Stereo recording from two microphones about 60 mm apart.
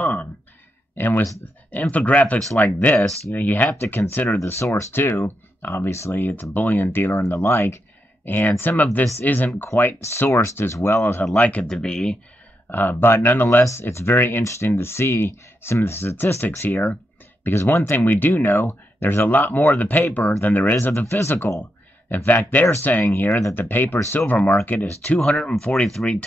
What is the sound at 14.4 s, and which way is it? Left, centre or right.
Speech, left.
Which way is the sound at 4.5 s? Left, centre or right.
Left.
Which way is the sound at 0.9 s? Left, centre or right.
Left.